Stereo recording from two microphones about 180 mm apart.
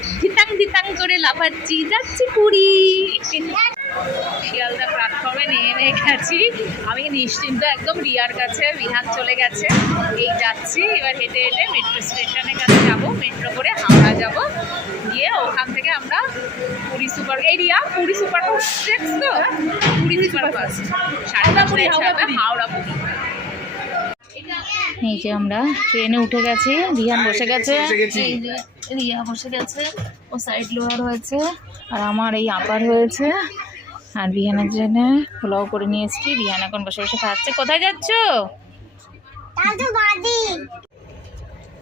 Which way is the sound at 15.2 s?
Centre (ahead or behind).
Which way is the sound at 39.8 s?
35° right (ahead or behind).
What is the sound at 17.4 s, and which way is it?
Speech, 10° right (ahead or behind).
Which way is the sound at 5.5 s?
10° right (ahead or behind).